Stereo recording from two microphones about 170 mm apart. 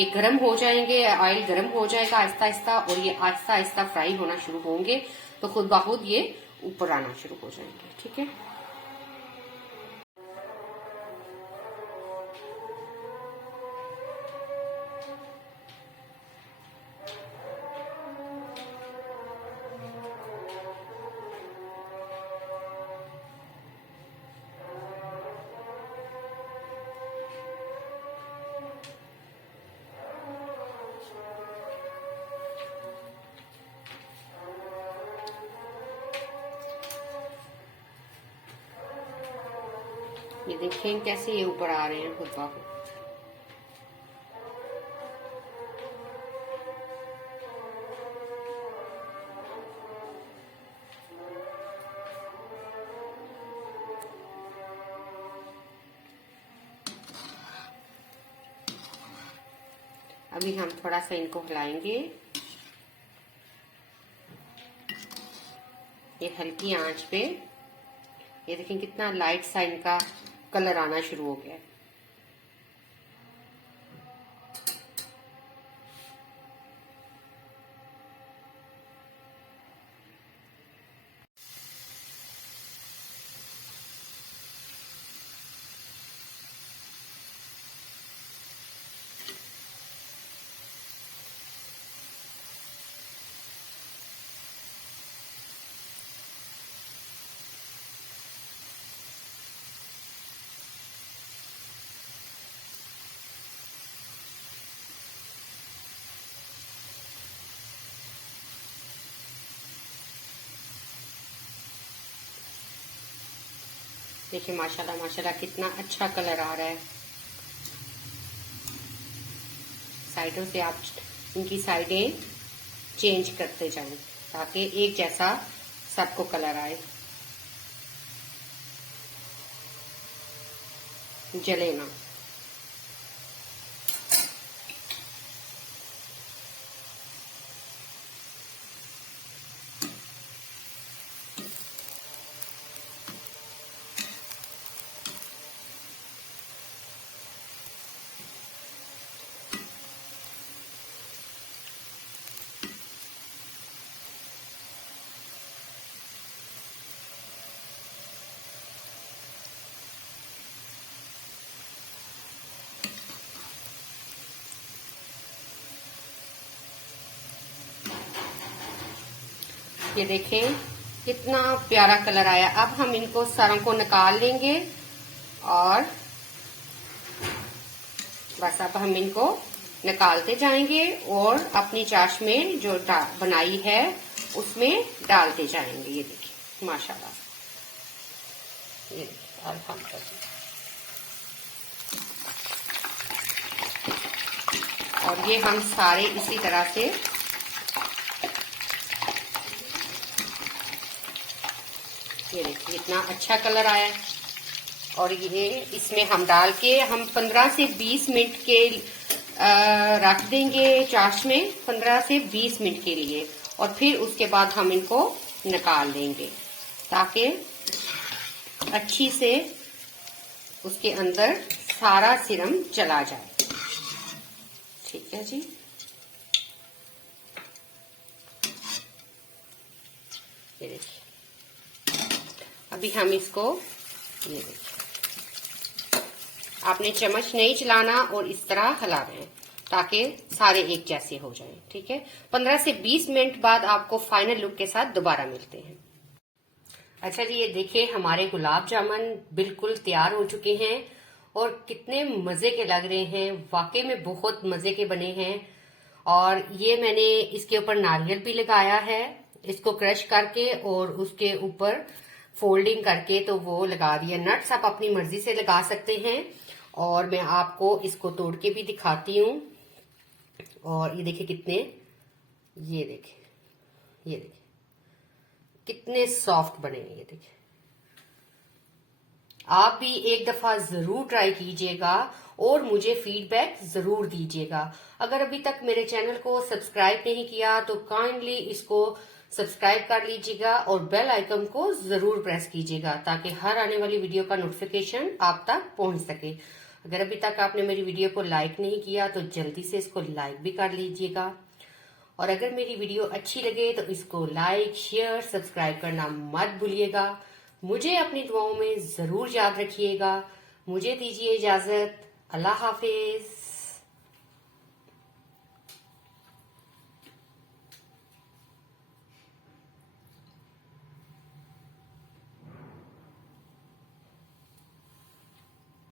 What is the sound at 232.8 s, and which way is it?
A woman's voice, centre (ahead or behind).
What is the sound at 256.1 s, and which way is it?
Speech, 10° right (ahead or behind).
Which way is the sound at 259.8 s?
10° right (ahead or behind).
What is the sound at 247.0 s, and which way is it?
A woman's voice, 10° right (ahead or behind).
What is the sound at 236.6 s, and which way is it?
A woman's voice, 5° right (ahead or behind).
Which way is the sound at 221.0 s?
10° right (ahead or behind).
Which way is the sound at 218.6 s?
10° right (ahead or behind).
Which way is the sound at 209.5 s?
5° right (ahead or behind).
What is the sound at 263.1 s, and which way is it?
Speech, 10° right (ahead or behind).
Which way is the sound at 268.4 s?
45° right (ahead or behind).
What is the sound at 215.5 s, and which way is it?
Speech, 5° right (ahead or behind).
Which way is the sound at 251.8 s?
10° right (ahead or behind).